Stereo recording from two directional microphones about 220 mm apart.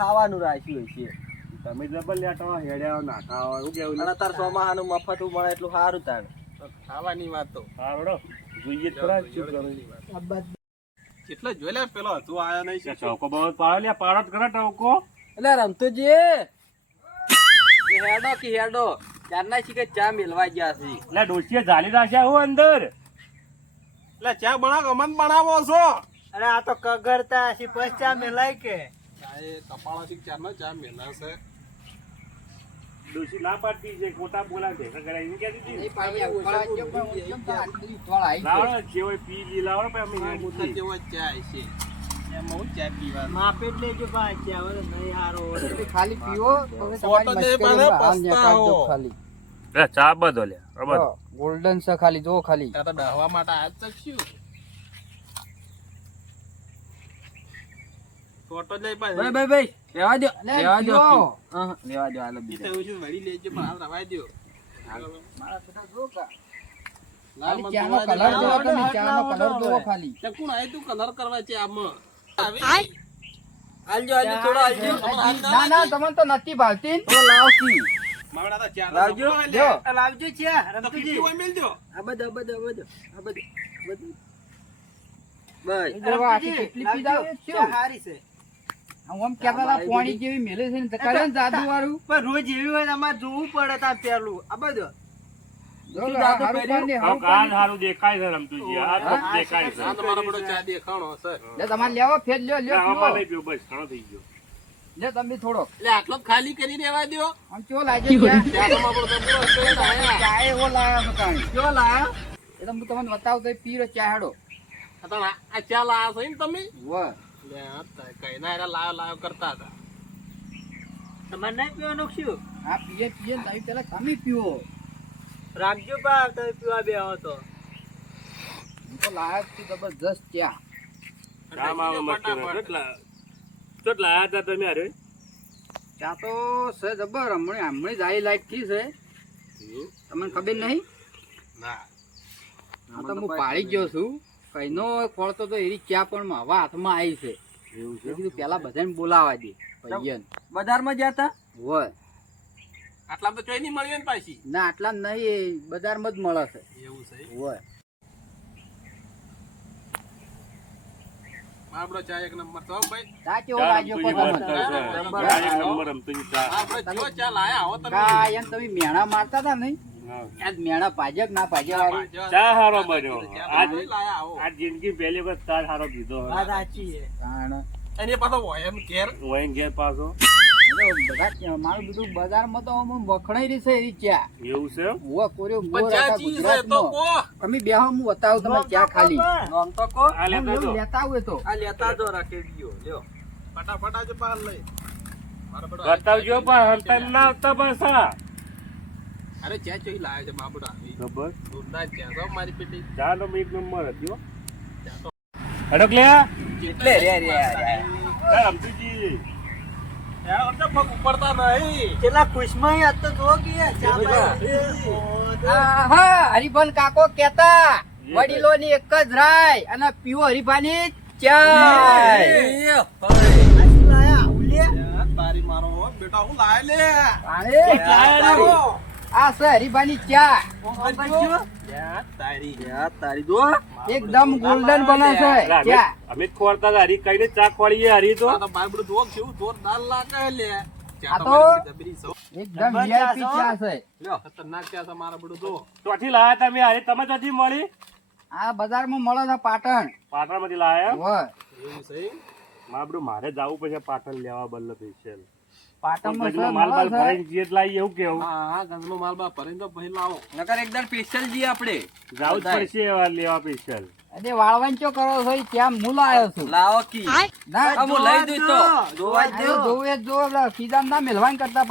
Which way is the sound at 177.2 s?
35° right (ahead or behind).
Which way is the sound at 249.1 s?
5° left (ahead or behind).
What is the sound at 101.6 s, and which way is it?
Speech, 10° left (ahead or behind).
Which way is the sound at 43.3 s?
20° left (ahead or behind).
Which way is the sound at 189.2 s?
15° left (ahead or behind).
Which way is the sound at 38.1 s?
20° left (ahead or behind).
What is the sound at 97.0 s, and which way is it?
A man's voice, 20° right (ahead or behind).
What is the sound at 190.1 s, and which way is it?
Speech, 10° right (ahead or behind).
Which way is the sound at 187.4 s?
30° right (ahead or behind).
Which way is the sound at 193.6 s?
15° right (ahead or behind).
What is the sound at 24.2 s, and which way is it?
A man's voice, 5° right (ahead or behind).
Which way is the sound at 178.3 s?
Centre (ahead or behind).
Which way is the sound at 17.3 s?
Centre (ahead or behind).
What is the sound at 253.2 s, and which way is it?
Speech, 10° right (ahead or behind).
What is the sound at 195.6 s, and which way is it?
Speech, 10° right (ahead or behind).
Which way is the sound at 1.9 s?
20° right (ahead or behind).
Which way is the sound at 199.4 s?
10° right (ahead or behind).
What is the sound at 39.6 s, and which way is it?
A man's voice, 20° right (ahead or behind).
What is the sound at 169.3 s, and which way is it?
Speech, 15° right (ahead or behind).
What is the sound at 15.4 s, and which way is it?
Speech, 15° left (ahead or behind).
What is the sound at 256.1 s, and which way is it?
Speech, 10° right (ahead or behind).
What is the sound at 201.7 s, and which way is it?
Speech, 5° right (ahead or behind).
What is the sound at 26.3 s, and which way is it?
Speech, 10° left (ahead or behind).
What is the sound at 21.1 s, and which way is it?
Speech, 15° right (ahead or behind).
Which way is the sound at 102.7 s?
15° right (ahead or behind).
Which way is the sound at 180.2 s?
Centre (ahead or behind).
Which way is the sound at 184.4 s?
15° right (ahead or behind).